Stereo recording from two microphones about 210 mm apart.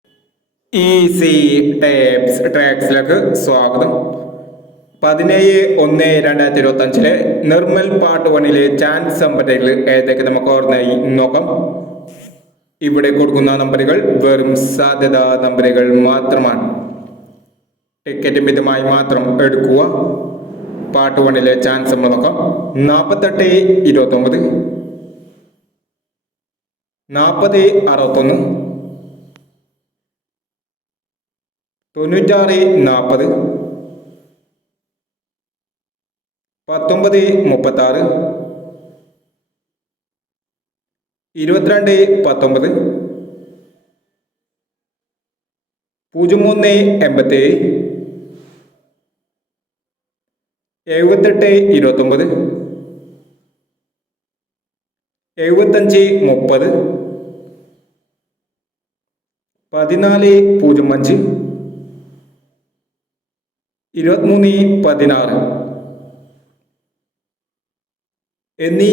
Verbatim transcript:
Easy tips ട്രാക്സിലേക്ക് സ്വാഗതം. പതിനേഴ് ഒന്ന് രണ്ടായിരത്തി ഇരുപത്തി അഞ്ചിലെ നിർമ്മൽ പാർട്ട് വണ്ണിലെ ചാൻസ് നമ്പറുകൾ ഏതൊക്കെ നമുക്ക് ഓർമ്മയായി നോക്കാം. ഇവിടെ കൊടുക്കുന്ന നമ്പറുകൾ വെറും സാധ്യത നമ്പറുകൾ മാത്രമാണ്. ടിക്കറ്റ് മിതമായി മാത്രം എടുക്കുക. പാർട്ട് വണ്ണിലെ ചാൻസ് നമ്മൾ നോക്കാം. നാൽപ്പത്തെട്ട് ഇരുപത്തി ഒമ്പത്, നാൽപ്പത് അറുപത്തൊന്ന്, തൊണ്ണൂറ്റാറ് നാൽപ്പത്, പത്തൊമ്പത് മുപ്പത്താറ്, ഇരുപത്തിരണ്ട് പത്തൊമ്പത്, പൂജ്യം മൂന്ന് എൺപത്തേഴ്, എഴുപത്തെട്ട് ഇരുപത്തൊമ്പത്, എഴുപത്തഞ്ച് മുപ്പത്, പതിനാല് പൂജ്യം അഞ്ച്, ഇരുപത്തിമൂന്ന് പതിനാറ് എന്നീ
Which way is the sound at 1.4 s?
50° left (ahead or behind).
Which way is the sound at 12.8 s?
45° left (ahead or behind).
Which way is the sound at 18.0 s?
45° left (ahead or behind).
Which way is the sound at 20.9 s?
45° left (ahead or behind).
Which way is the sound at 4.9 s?
45° left (ahead or behind).